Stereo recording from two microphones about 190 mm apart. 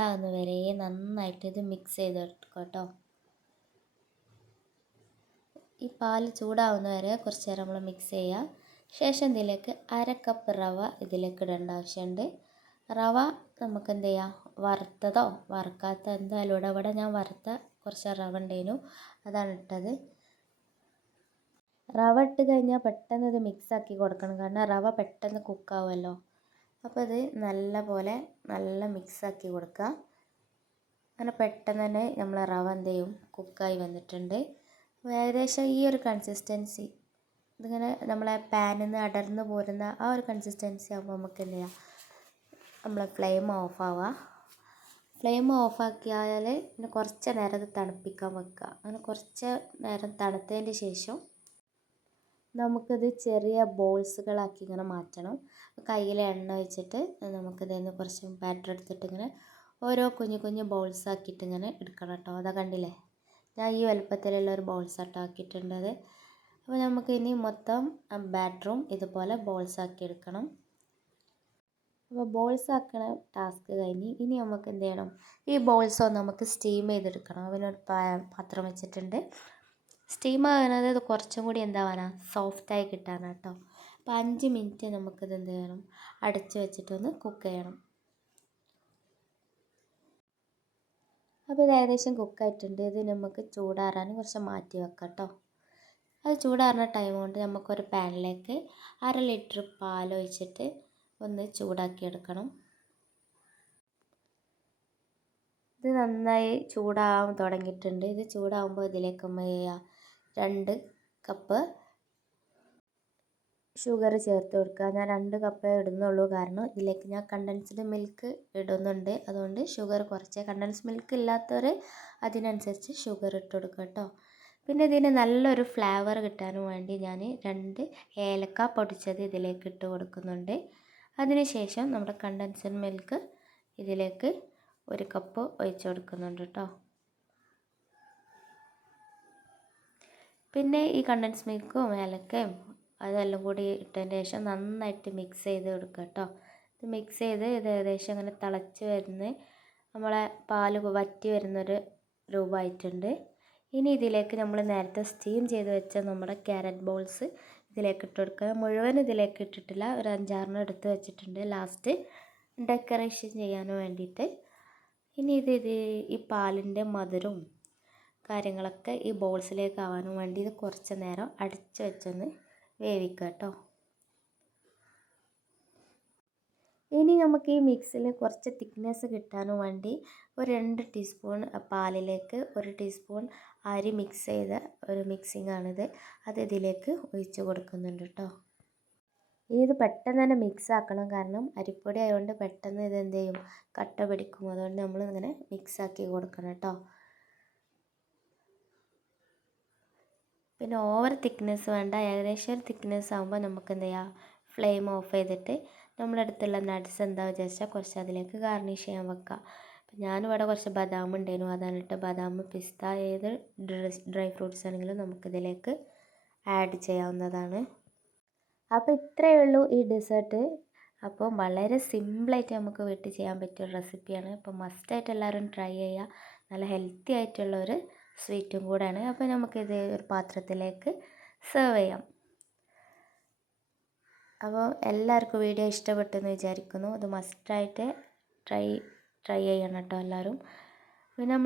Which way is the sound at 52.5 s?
15° right (ahead or behind).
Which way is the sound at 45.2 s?
30° right (ahead or behind).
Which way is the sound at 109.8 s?
20° right (ahead or behind).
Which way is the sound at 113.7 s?
15° right (ahead or behind).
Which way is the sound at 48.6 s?
15° right (ahead or behind).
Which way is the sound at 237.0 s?
10° right (ahead or behind).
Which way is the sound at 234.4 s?
20° right (ahead or behind).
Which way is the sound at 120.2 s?
Centre (ahead or behind).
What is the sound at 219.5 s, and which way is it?
A woman's voice, centre (ahead or behind).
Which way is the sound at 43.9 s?
10° right (ahead or behind).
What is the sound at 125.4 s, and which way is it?
A woman's voice, centre (ahead or behind).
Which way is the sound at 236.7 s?
Centre (ahead or behind).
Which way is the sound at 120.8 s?
15° right (ahead or behind).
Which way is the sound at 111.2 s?
15° right (ahead or behind).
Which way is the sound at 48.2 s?
Centre (ahead or behind).